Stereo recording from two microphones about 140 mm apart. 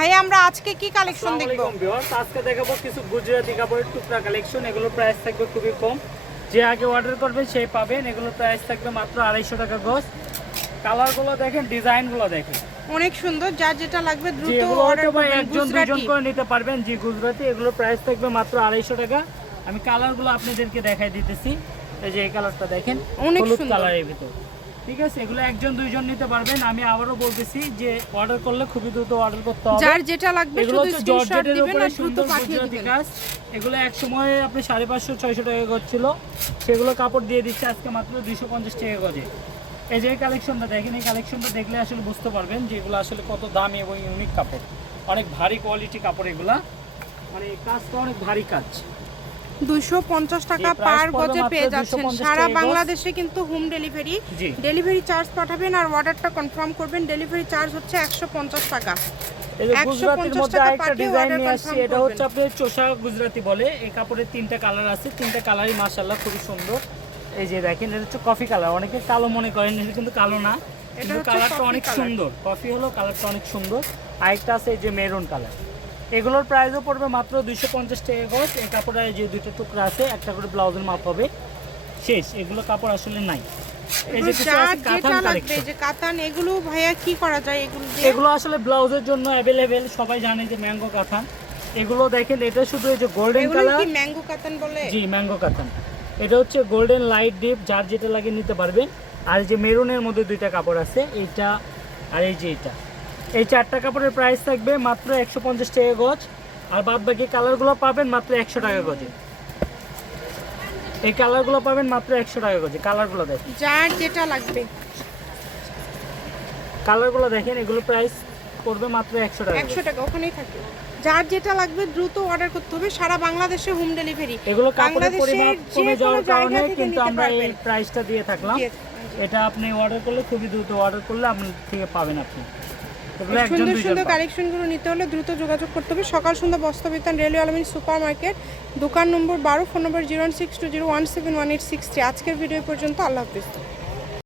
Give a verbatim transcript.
ভাই আমরা আজকে কি কালেকশন দেখব? আজকে দেখাবো কিছু গুজরাটি কাপড়ের টুকরা কালেকশন। এগুলোর প্রাইস থাকবে খুবই কম, যে আগে অর্ডার করবে সেই পাবেন। এগুলোর প্রাইস থাকবে মাত্র আড়াইশো টাকা গজ। কালারগুলো দেখেন, ডিজাইনগুলো দেখেন, অনেক সুন্দর। যার যেটা লাগবে দ্রুত অর্ডার করবেন। একজন দুইজন করে নিতে পারবেন। জি গুজরাটি, এগুলোর প্রাইস থাকবে মাত্র আড়াইশো টাকা। আমি কালারগুলো আপনাদেরকে দেখাই দিতেছি। এই যে এই কালারটা দেখেন, অনেক সুন্দর কালারের ভিতর, ঠিক আছে। এগুলো একজন দুইজন নিতে পারবেন। আমি আবারও বলতেছি যে অর্ডার করলে খুবই দ্রুত অর্ডার করতে হবে। যার যেটা লাগবে শুধু স্ক্রিনশট দিবেন আর দ্রুত পাঠিয়ে দিবেন। এগুলো এক সময় আপনি সাড়ে পাঁচশো ছয়শো টাকা গজ ছিল, সেগুলো কাপড় দিয়ে দিচ্ছে আজকে মাত্র দুইশো পঞ্চাশ টাকা গজে। এই যে কালেকশনটা দেখেন, এই কালেকশনটা দেখলে আসলে বুঝতে পারবেন যে এগুলো আসলে কত দামি এবং ইউনিক কাপড়। অনেক ভারী কোয়ালিটি কাপড় এগুলা, মানে কাজটা অনেক ভারী কাজ। দুইশো পঞ্চাশ টাকা পার গজে পেয়ে যাচ্ছেন। সারা বাংলাদেশে কিন্তু হোম ডেলিভারি, ডেলিভারি চার্জ পাঠাবেন আর অর্ডারটা কনফার্ম করবেন। ডেলিভারি চার্জ হচ্ছে একশো পঞ্চাশ টাকা। গুজরাটির মধ্যে আরেকটা ডিজাইন নিয়ে আসছি, এটা হচ্ছে আপনার চোষা গুজরাটি বলে। এই কাপড়ের তিনটা কালার আছে, তিনটা কালারই মাশাআল্লাহ খুবই সুন্দর। এই যে দেখেন, এটা হচ্ছে কফি কালার। অনেকে কালো মনে করেন, এটা কিন্তু কালো না, এটা কালারটা অনেক সুন্দর। কফি হলো কালারটা অনেক সুন্দর। আরেকটা আছে এই যে মেরুন কালার। এগুলোর প্রাইসও পড়বে মাত্র দুইশো পঞ্চাশ টাকা গজ। এই কাপড়ের যে দুইটা টুকরা আছে, একটা করে ব্লাউজের মাপ হবে, শেষ। এগুলো কাপড় আসলে নাই। এই যে কিছু আছে কাতান কালেকশন, এই যে কাতান, এগুলো ভাইয়া কি করা যায়? এগুলো এগুলো আসলে ব্লাউজের জন্য अवेलेबल। সবাই জানে যে ম্যাঙ্গো কাতান। এগুলো দেখেন, এটা শুধু এই যে গোল্ডেন কালার। এগুলো কি ম্যাঙ্গো কাতান বলে? জি ম্যাঙ্গো কাতান। এটা হচ্ছে গোল্ডেন লাইট ডিপ, যার যেটা লাগে নিতে পারবেন। আর এই যে মেরুনের মধ্যে দুইটা কাপড় আছে, এইটা আর এই যে এটা। এই চারটা কাপড়ের প্রাইস থাকবে মাত্র একশো পঞ্চাশ টাকা গজ। আর বাদ বাকি কালারগুলো পাবেন মাত্র একশো টাকা গজে। এই কালারগুলো পাবেন মাত্র একশো টাকা গজে। কালারগুলো দেখেন, যার যেটা লাগবে কালারগুলো দেখেন। এগুলো প্রাইস পড়বে মাত্র একশো টাকা। একশো টাকা ওখানেই থাকে। যার যেটা লাগবে দ্রুত অর্ডার করতে হবে। সারা বাংলাদেশে হোম ডেলিভারি। এগুলো কাপড়ের পরিমাণ কমে যাওয়ার কারণে কিন্তু আমরা এই প্রাইসটা দিয়ে থাকলাম। এটা আপনি অর্ডার করলে খুবই দ্রুত অর্ডার করলে আপনি থেকে পাবেন। আপনি সুন্দর সুন্দর কালেকশনগুলো নিতে হলে দ্রুত যোগাযোগ করতে হবে। সকাল সন্ধ্যা বস্ত্রবিতান, রেলওয়ে আলমিন সুপার মার্কেট, দোকান নম্বর বারো, phone number zero one six two zero one seven one eight six three. আজকের ভিডিও পর্যন্ত। আল্লাহ হাফেজ।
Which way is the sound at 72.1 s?
70° right (ahead or behind).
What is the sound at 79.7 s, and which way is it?
Speech, 35° right (ahead or behind).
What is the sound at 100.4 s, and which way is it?
Speech, centre (ahead or behind).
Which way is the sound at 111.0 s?
40° left (ahead or behind).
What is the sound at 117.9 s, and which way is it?
Speech, 40° left (ahead or behind).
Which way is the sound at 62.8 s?
75° right (ahead or behind).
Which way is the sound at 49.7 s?
25° right (ahead or behind).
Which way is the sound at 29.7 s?
Centre (ahead or behind).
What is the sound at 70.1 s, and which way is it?
Speech, 90° right.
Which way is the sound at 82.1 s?
60° right (ahead or behind).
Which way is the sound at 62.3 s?
40° right (ahead or behind).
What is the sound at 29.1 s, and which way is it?
Speech, 35° right (ahead or behind).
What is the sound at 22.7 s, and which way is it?
Speech, 30° right (ahead or behind).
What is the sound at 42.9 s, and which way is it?
Speech, 45° right (ahead or behind).